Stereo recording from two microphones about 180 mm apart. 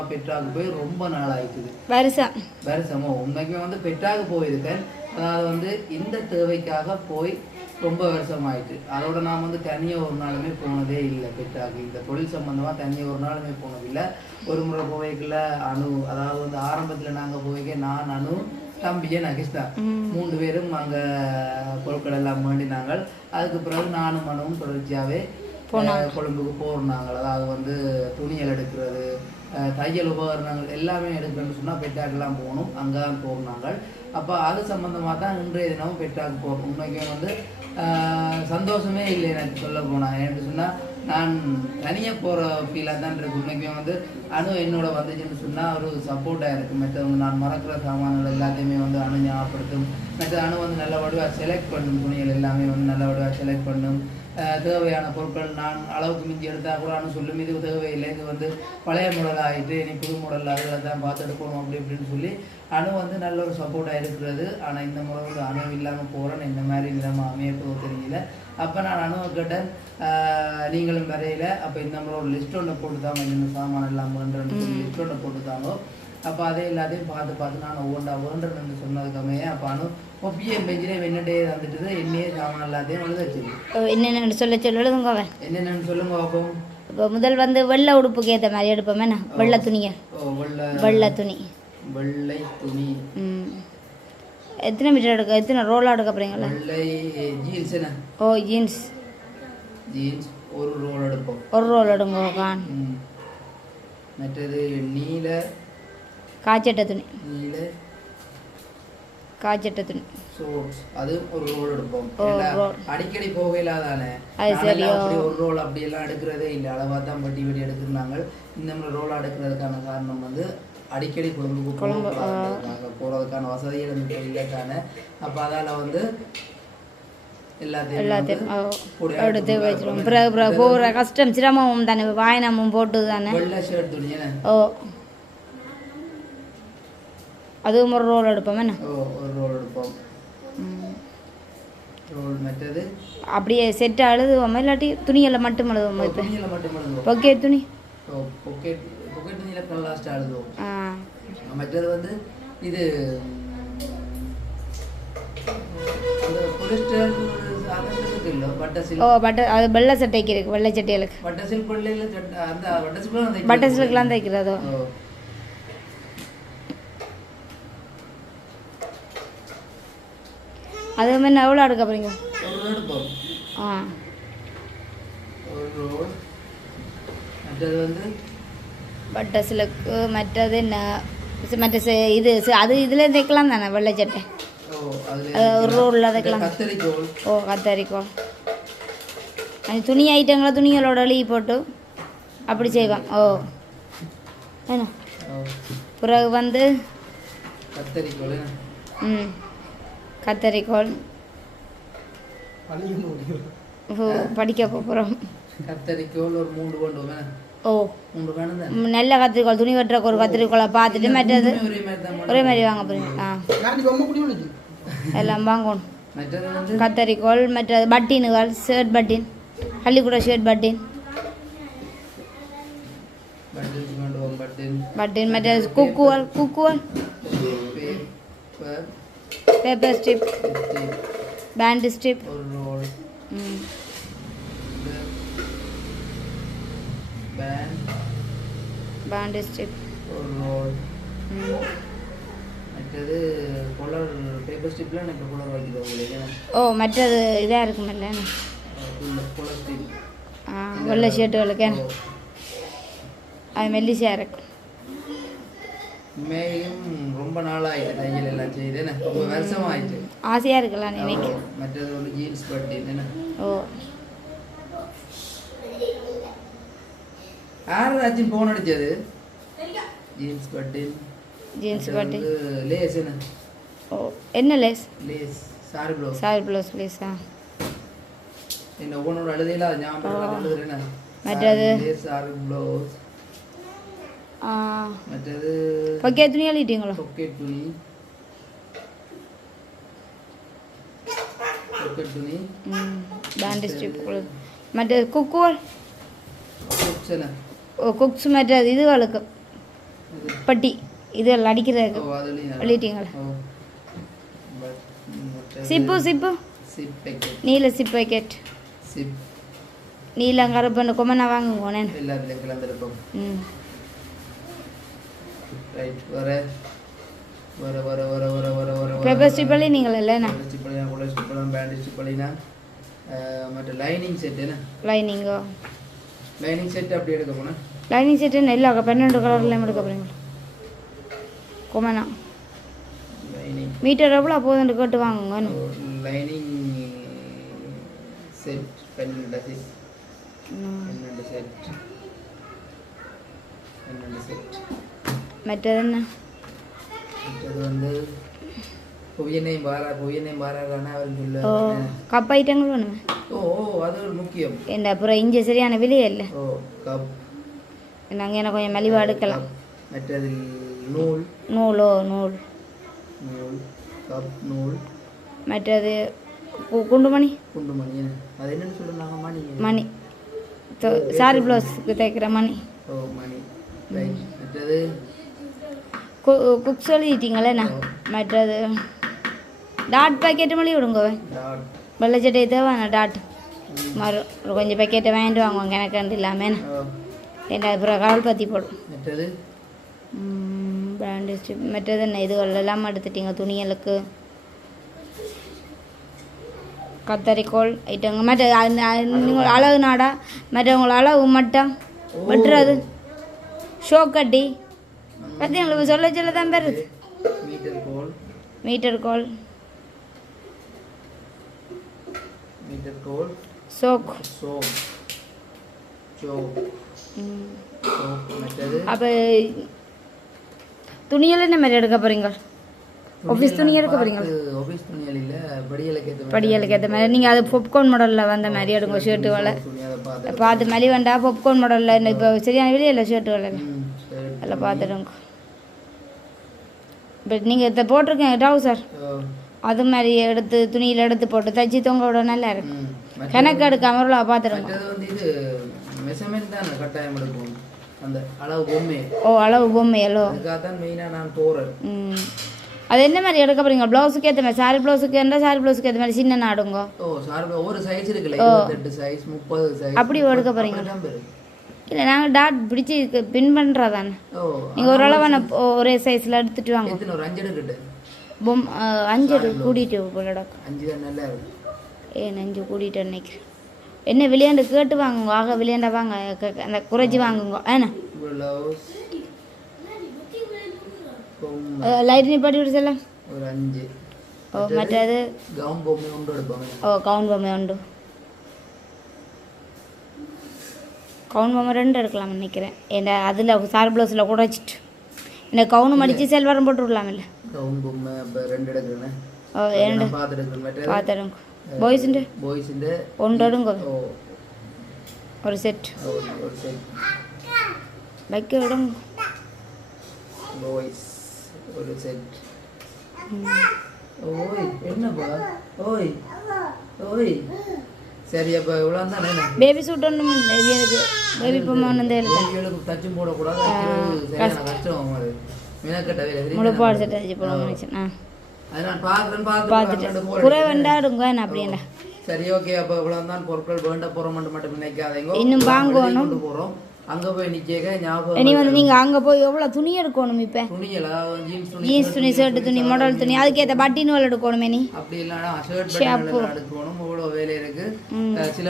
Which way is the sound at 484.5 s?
Centre (ahead or behind).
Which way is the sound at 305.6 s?
Centre (ahead or behind).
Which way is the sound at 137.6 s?
Centre (ahead or behind).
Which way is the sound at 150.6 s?
5° left (ahead or behind).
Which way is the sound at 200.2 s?
Centre (ahead or behind).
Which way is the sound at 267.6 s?
5° right (ahead or behind).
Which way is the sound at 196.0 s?
Centre (ahead or behind).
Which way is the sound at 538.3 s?
10° left (ahead or behind).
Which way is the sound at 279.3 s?
5° right (ahead or behind).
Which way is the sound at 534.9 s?
Centre (ahead or behind).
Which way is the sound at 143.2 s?
Centre (ahead or behind).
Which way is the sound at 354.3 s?
5° left (ahead or behind).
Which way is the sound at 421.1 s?
10° left (ahead or behind).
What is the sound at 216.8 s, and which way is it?
A woman's voice, centre (ahead or behind).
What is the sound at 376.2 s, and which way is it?
Speech, 5° left (ahead or behind).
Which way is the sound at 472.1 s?
5° left (ahead or behind).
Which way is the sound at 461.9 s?
5° left (ahead or behind).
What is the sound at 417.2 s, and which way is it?
A woman's voice, centre (ahead or behind).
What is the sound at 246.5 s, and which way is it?
Speech, centre (ahead or behind).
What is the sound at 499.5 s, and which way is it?
A woman's voice, centre (ahead or behind).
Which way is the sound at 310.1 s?
Centre (ahead or behind).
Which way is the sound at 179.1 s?
Centre (ahead or behind).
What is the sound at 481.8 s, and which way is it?
Speech, 10° right (ahead or behind).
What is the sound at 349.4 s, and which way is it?
A man's voice, 5° right (ahead or behind).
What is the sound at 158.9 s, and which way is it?
A woman's voice, centre (ahead or behind).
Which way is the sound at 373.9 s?
5° left (ahead or behind).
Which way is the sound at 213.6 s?
25° right (ahead or behind).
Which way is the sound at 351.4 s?
5° left (ahead or behind).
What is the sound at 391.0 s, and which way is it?
A woman's voice, 5° left (ahead or behind).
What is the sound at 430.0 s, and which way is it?
Speech, centre (ahead or behind).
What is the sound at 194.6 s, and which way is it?
Speech, 15° right (ahead or behind).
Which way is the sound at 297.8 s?
Centre (ahead or behind).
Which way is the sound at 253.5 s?
Centre (ahead or behind).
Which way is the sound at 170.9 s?
Centre (ahead or behind).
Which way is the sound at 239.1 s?
Centre (ahead or behind).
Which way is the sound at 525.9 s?
Centre (ahead or behind).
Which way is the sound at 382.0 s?
Centre (ahead or behind).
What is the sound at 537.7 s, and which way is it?
Speech, 10° right (ahead or behind).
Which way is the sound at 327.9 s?
Centre (ahead or behind).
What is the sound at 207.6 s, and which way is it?
Speech, centre (ahead or behind).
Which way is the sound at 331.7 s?
Centre (ahead or behind).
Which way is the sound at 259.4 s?
Centre (ahead or behind).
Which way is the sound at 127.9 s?
Centre (ahead or behind).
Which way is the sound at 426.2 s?
5° left (ahead or behind).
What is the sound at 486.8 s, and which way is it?
A woman's voice, 5° left (ahead or behind).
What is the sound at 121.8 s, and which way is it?
A man's voice, centre (ahead or behind).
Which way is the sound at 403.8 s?
5° left (ahead or behind).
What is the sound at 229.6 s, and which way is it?
A woman's voice, centre (ahead or behind).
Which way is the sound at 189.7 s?
Centre (ahead or behind).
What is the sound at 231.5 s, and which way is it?
A woman's voice, centre (ahead or behind).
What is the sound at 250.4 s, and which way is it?
Speech, centre (ahead or behind).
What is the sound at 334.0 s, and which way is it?
A woman's voice, centre (ahead or behind).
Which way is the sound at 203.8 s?
Centre (ahead or behind).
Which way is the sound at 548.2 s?
5° right (ahead or behind).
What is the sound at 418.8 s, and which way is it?
A woman's voice, 5° left (ahead or behind).